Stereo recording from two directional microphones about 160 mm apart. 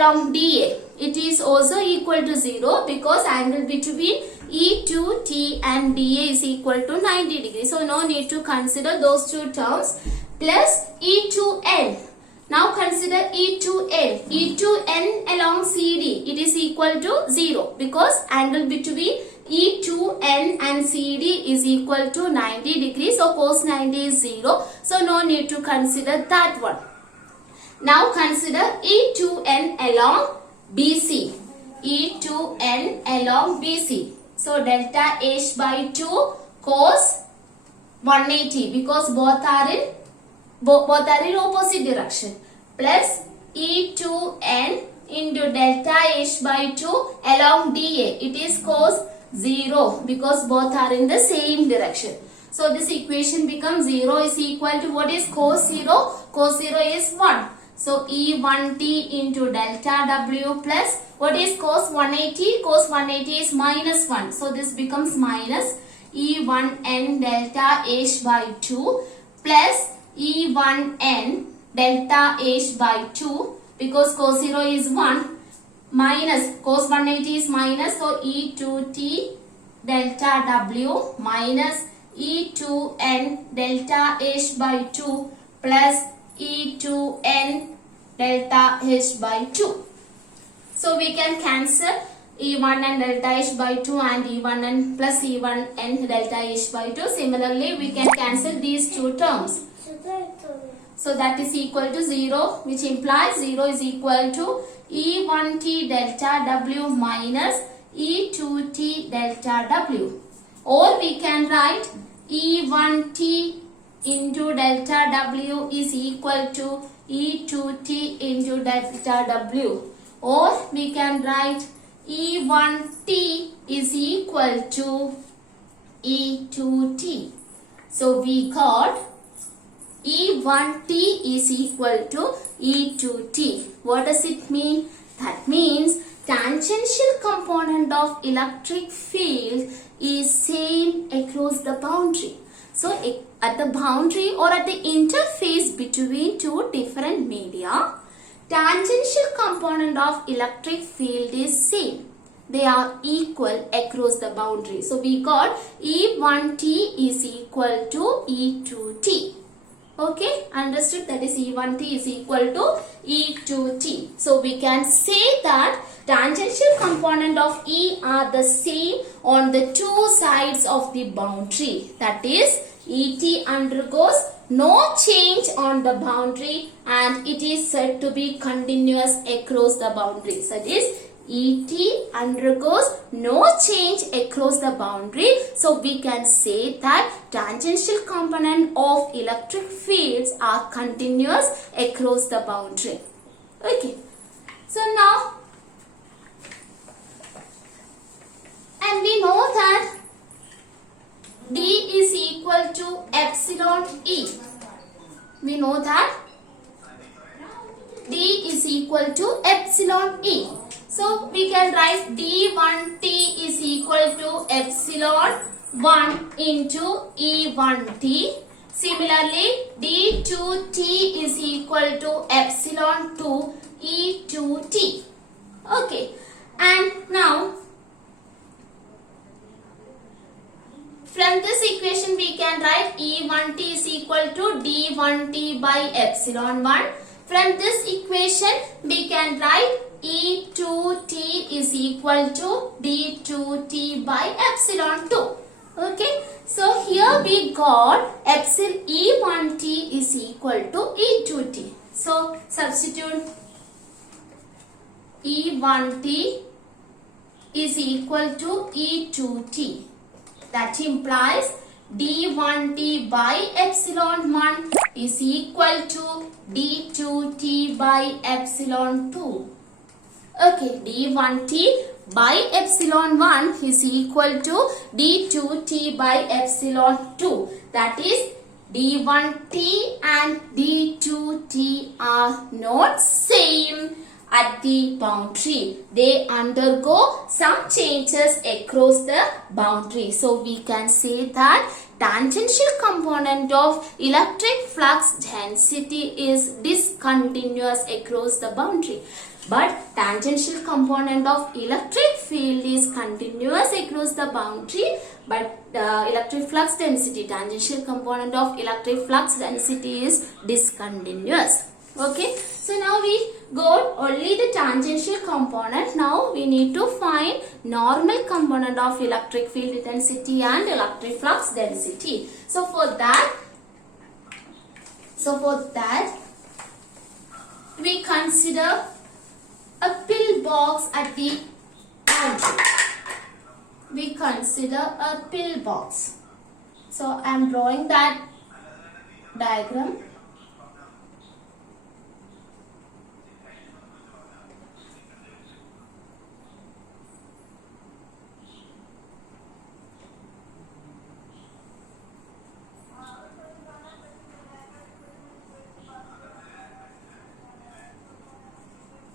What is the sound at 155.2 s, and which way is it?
A woman's voice, centre (ahead or behind).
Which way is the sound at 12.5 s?
Centre (ahead or behind).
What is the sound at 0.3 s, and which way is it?
A woman's voice, 5° right (ahead or behind).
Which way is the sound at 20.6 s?
Centre (ahead or behind).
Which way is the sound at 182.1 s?
10° right (ahead or behind).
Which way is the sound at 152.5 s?
15° right (ahead or behind).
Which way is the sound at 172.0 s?
55° right (ahead or behind).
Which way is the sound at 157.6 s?
10° right (ahead or behind).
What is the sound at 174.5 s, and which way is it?
A woman's voice, 55° right (ahead or behind).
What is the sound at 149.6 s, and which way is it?
A woman's voice, 10° right (ahead or behind).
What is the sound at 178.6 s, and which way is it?
A woman's voice, 40° right (ahead or behind).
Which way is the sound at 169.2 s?
50° right (ahead or behind).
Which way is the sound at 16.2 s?
5° right (ahead or behind).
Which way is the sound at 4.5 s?
5° right (ahead or behind).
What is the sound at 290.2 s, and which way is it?
A woman's voice, 30° right (ahead or behind).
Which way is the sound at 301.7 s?
10° right (ahead or behind).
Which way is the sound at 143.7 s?
10° right (ahead or behind).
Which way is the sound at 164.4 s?
45° right (ahead or behind).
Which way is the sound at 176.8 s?
45° right (ahead or behind).